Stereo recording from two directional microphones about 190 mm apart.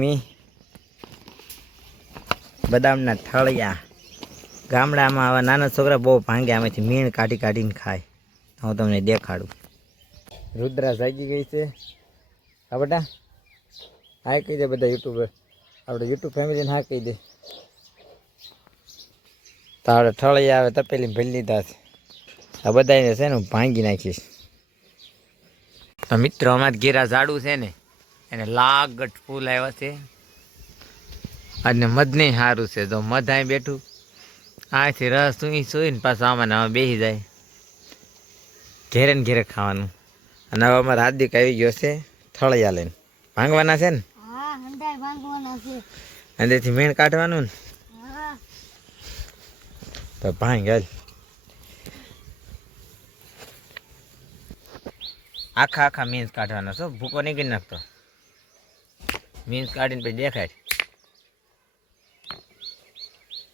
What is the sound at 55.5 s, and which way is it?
Speech, centre (ahead or behind).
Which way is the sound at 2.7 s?
10° left (ahead or behind).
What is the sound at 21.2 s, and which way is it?
Speech, centre (ahead or behind).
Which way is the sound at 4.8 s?
10° left (ahead or behind).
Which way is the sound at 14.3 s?
20° left (ahead or behind).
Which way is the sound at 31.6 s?
10° left (ahead or behind).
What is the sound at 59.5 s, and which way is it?
Speech, centre (ahead or behind).